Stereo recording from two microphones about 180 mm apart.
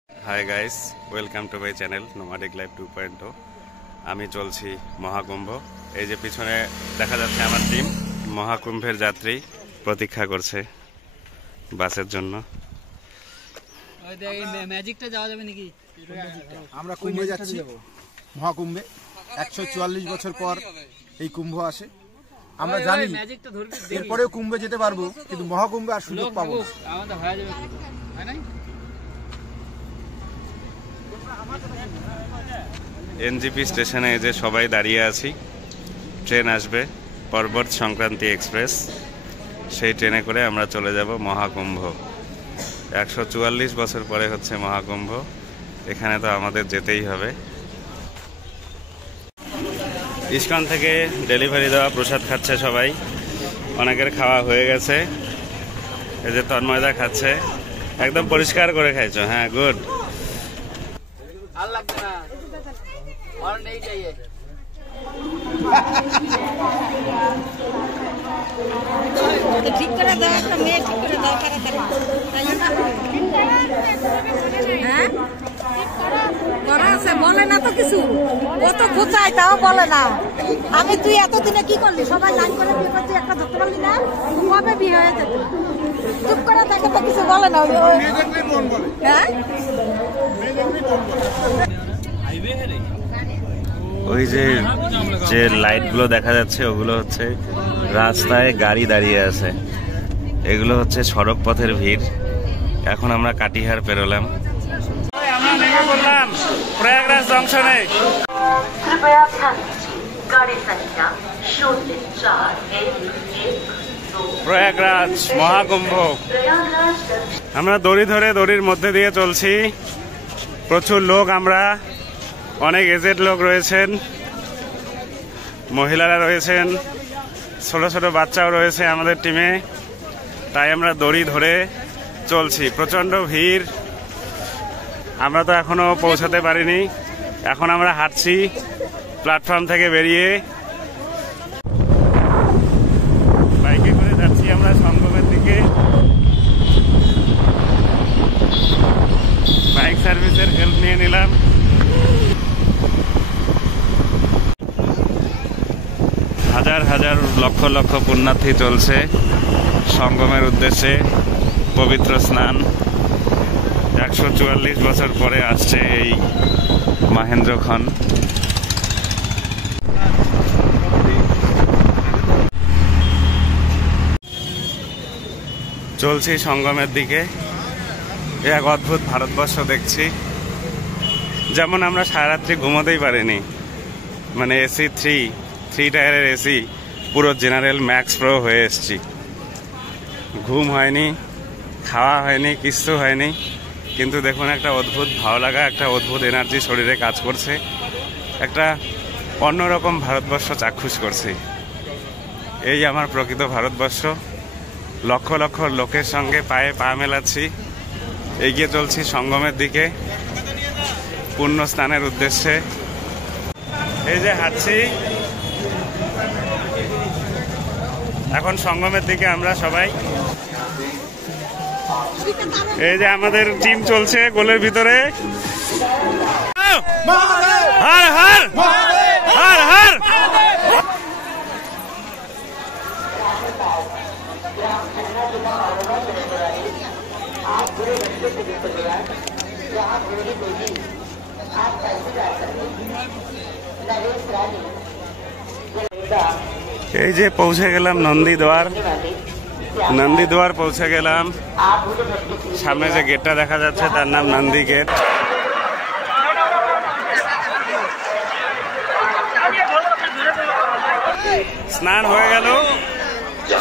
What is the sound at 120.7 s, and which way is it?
Speech, 10° right (ahead or behind).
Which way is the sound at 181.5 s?
Centre (ahead or behind).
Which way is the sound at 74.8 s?
70° right (ahead or behind).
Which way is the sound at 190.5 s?
20° right (ahead or behind).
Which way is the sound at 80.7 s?
40° left (ahead or behind).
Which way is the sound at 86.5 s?
50° left (ahead or behind).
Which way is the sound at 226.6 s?
5° left (ahead or behind).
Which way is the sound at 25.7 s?
20° right (ahead or behind).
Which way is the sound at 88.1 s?
65° left (ahead or behind).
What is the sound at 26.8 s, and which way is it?
Speech, 70° right (ahead or behind).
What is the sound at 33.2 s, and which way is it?
Speech, 5° left (ahead or behind).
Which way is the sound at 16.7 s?
5° right (ahead or behind).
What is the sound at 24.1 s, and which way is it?
Speech, 5° left (ahead or behind).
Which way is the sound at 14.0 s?
55° right (ahead or behind).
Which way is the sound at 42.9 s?
10° left (ahead or behind).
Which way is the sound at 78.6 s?
55° right (ahead or behind).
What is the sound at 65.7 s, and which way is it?
Speech, 60° right (ahead or behind).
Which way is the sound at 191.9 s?
10° right (ahead or behind).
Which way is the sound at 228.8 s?
85° right.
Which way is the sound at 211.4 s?
Centre (ahead or behind).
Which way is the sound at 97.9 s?
15° right (ahead or behind).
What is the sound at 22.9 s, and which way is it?
Speech, 80° right.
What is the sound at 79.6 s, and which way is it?
A woman's voice, 20° left (ahead or behind).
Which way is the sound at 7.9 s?
20° right (ahead or behind).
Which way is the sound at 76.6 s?
65° right (ahead or behind).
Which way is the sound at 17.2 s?
25° right (ahead or behind).